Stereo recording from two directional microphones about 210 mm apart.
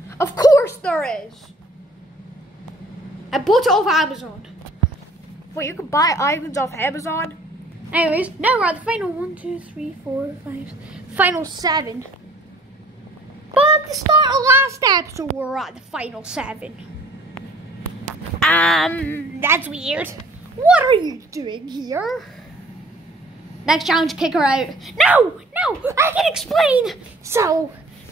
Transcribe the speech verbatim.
Of course there is. I bought it off Amazon. Wait, you can buy items off Amazon? Anyways, now we're at the final one, two, three, four, five, final seven. But at the start of last episode, we were at the final seven. Um, that's weird. What are you doing here? Next challenge, kick her out. No, no, I can explain. So,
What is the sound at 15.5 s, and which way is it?
Speech, centre (ahead or behind).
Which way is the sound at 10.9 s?
10° right (ahead or behind).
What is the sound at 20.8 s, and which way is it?
Speech, 20° right (ahead or behind).